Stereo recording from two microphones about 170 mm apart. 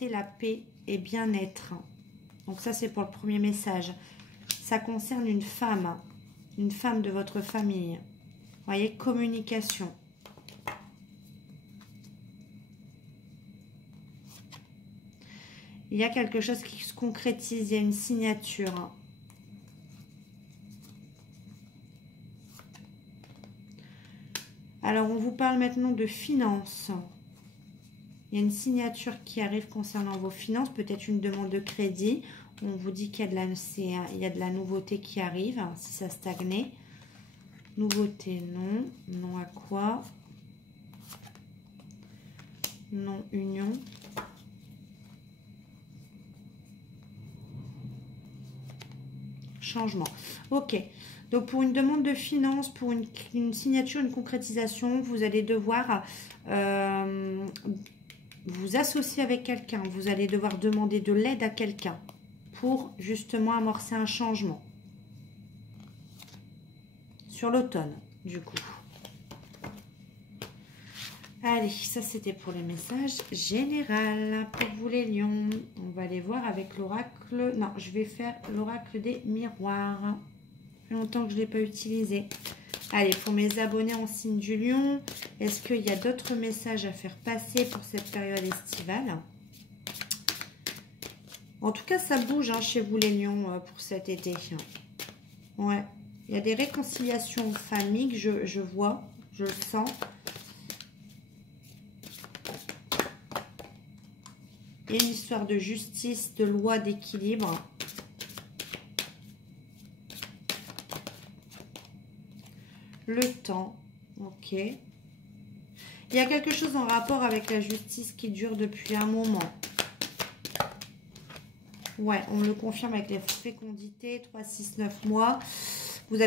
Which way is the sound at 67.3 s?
45° left (ahead or behind).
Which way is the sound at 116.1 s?
50° left (ahead or behind).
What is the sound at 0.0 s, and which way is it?
A woman's voice, 50° left (ahead or behind).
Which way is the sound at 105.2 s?
50° left (ahead or behind).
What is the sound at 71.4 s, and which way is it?
Speech, 55° left (ahead or behind).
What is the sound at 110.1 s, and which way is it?
Shuffling cards, 30° left (ahead or behind).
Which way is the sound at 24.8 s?
45° left (ahead or behind).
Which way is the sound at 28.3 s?
45° left (ahead or behind).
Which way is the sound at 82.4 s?
30° left (ahead or behind).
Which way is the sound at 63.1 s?
45° left (ahead or behind).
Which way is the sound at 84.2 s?
55° left (ahead or behind).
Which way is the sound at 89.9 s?
30° left (ahead or behind).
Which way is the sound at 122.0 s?
50° left (ahead or behind).